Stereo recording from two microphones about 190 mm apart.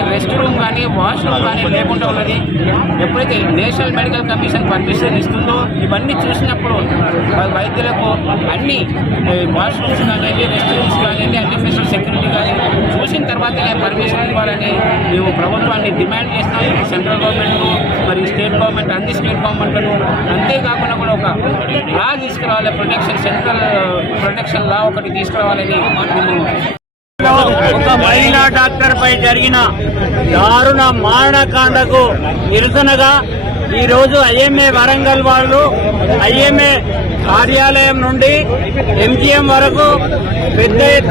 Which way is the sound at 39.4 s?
20° right (ahead or behind).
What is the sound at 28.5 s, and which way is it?
A man's voice, 25° right (ahead or behind).